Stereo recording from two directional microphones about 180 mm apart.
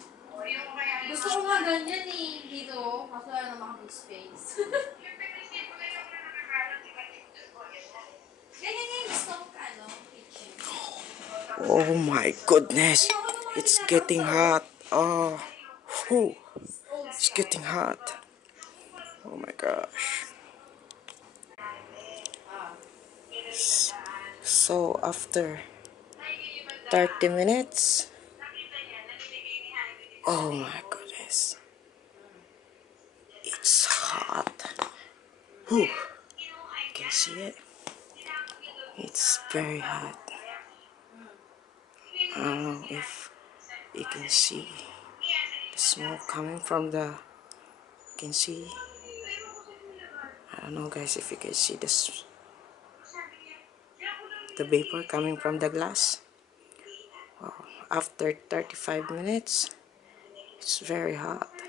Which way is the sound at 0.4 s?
5° right (ahead or behind).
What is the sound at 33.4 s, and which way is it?
Whispering, 5° right (ahead or behind).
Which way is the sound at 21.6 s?
10° right (ahead or behind).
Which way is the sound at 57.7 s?
5° right (ahead or behind).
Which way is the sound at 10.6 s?
5° right (ahead or behind).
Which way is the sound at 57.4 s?
15° right (ahead or behind).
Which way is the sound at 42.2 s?
5° right (ahead or behind).